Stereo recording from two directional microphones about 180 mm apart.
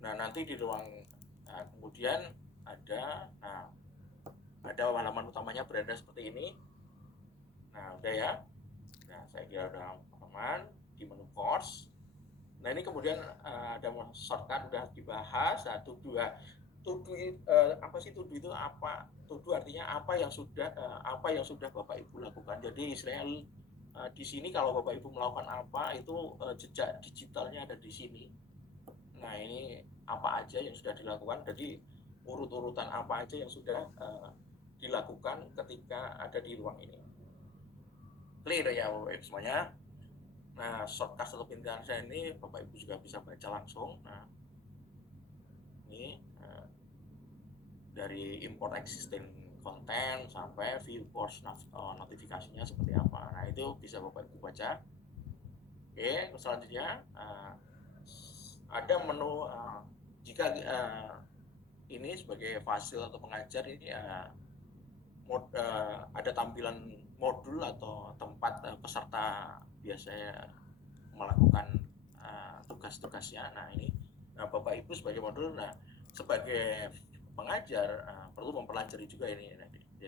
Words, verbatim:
Nah, nanti di ruang nah, kemudian ada nah ada halaman utamanya berada seperti ini. Nah, udah ya. Nah, saya kira udah aman di menu course. Nah, ini kemudian uh, ada shortcut udah dibahas. Nah, to do to do uh, apa sih to do itu apa? To do artinya apa yang sudah uh, apa yang sudah Bapak Ibu lakukan. Jadi istilahnya uh, di sini kalau Bapak Ibu melakukan apa itu uh, jejak digitalnya ada di sini. Nah, ini apa aja yang sudah dilakukan. Jadi urut-urutan apa aja yang sudah uh, dilakukan ketika ada di ruang ini. Clear ya Bapak Ibu semuanya. Nah, shortcut satu pintar saya ini Bapak Ibu juga bisa baca langsung. Nah, ini uh, dari import existing content sampai view course uh, notifikasinya seperti apa. Nah, itu bisa Bapak Ibu baca. Oke, selanjutnya uh, ada menu uh, jika uh, ini sebagai fasil atau pengajar ini uh, mod, uh, ada tampilan modul atau tempat uh, peserta biasanya melakukan uh, tugas-tugasnya. Nah, ini nah, Bapak Ibu sebagai modul, nah sebagai pengajar uh, perlu mempelajari juga ini. Nah, jadi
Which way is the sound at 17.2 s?
20° left (ahead or behind).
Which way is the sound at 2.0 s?
20° left (ahead or behind).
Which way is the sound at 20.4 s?
20° left (ahead or behind).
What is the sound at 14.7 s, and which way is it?
Speech, 20° left (ahead or behind).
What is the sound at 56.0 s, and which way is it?
Speech, 20° left (ahead or behind).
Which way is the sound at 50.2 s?
20° left (ahead or behind).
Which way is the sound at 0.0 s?
20° left (ahead or behind).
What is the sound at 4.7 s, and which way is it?
Speech, 25° left (ahead or behind).